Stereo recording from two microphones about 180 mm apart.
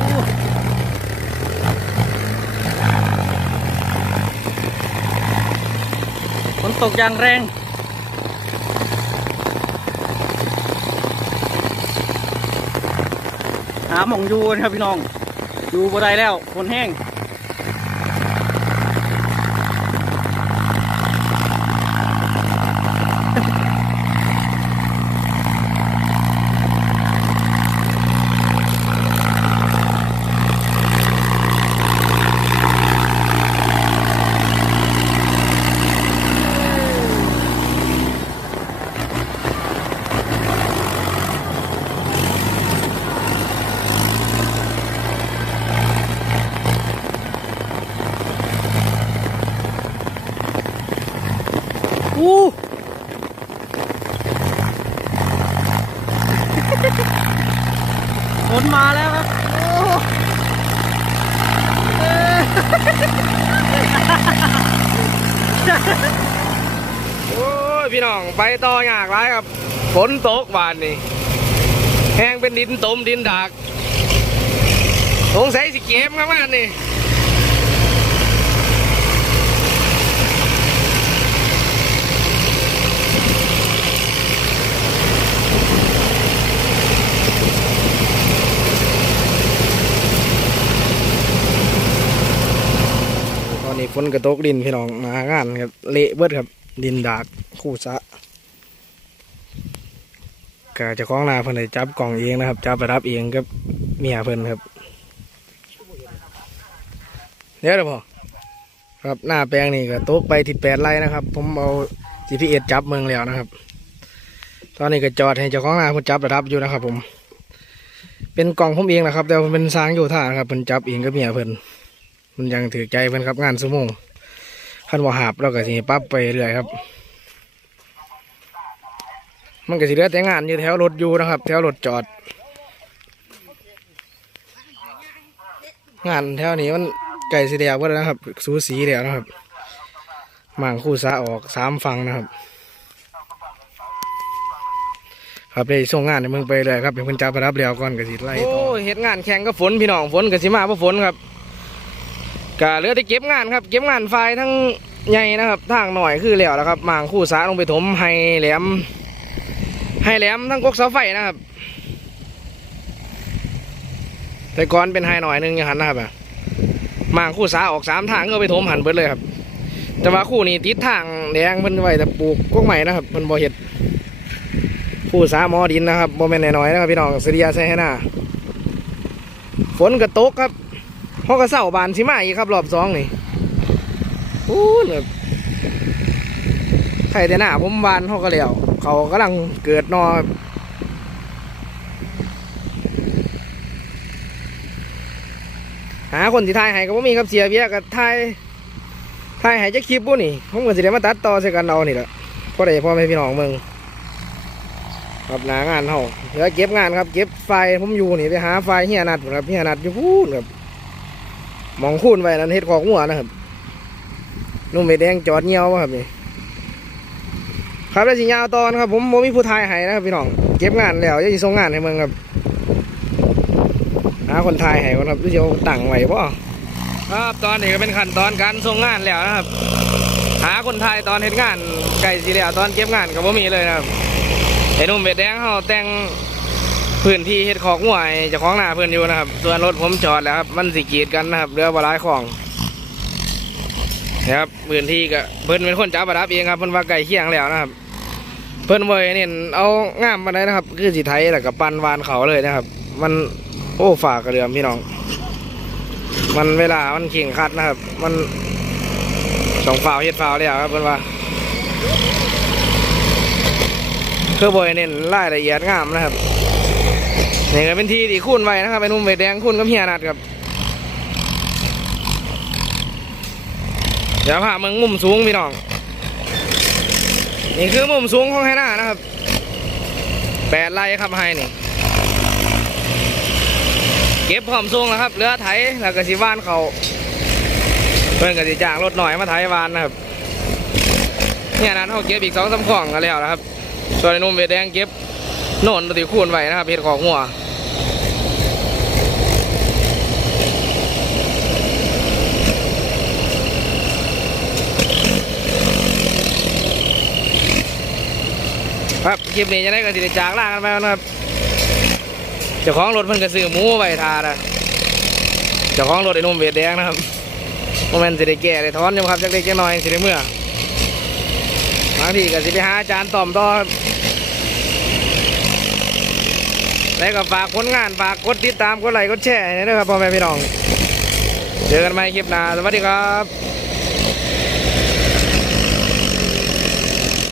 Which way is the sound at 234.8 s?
10° left (ahead or behind).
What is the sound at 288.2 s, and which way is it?
Speech, 10° left (ahead or behind).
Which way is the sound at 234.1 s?
50° right (ahead or behind).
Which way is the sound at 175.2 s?
5° left (ahead or behind).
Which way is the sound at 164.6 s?
5° left (ahead or behind).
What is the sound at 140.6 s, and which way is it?
Speech, 5° left (ahead or behind).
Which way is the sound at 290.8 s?
60° left (ahead or behind).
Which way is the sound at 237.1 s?
10° left (ahead or behind).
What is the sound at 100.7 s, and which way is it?
Speech, 10° left (ahead or behind).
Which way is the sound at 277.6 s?
5° left (ahead or behind).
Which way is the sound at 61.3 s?
Centre (ahead or behind).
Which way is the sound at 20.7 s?
Centre (ahead or behind).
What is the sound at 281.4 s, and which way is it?
Vehicle, 45° left (ahead or behind).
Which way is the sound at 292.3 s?
5° left (ahead or behind).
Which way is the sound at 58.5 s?
Centre (ahead or behind).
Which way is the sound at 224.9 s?
Centre (ahead or behind).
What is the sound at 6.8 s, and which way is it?
Speech, centre (ahead or behind).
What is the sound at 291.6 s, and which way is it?
Speech, 5° left (ahead or behind).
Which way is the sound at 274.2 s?
Centre (ahead or behind).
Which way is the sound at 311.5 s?
60° left (ahead or behind).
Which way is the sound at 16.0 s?
Centre (ahead or behind).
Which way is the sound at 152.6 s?
5° left (ahead or behind).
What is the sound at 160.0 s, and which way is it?
Speech, 5° left (ahead or behind).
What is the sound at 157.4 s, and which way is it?
Speech, 10° left (ahead or behind).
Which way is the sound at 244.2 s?
Centre (ahead or behind).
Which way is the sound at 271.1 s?
25° left (ahead or behind).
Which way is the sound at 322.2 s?
10° left (ahead or behind).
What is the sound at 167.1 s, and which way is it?
Speech, 5° left (ahead or behind).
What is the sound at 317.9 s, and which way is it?
Speech, 15° left (ahead or behind).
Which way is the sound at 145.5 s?
5° left (ahead or behind).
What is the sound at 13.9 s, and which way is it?
Speech, 5° right (ahead or behind).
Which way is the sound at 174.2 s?
65° right (ahead or behind).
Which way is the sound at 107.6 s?
10° left (ahead or behind).